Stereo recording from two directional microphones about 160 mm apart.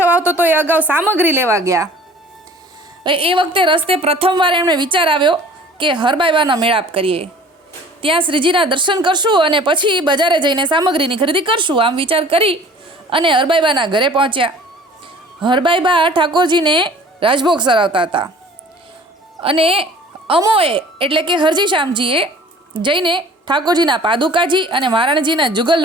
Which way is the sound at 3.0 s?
35° right (ahead or behind).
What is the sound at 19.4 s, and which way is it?
A woman's voice, 35° right (ahead or behind).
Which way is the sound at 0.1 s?
10° right (ahead or behind).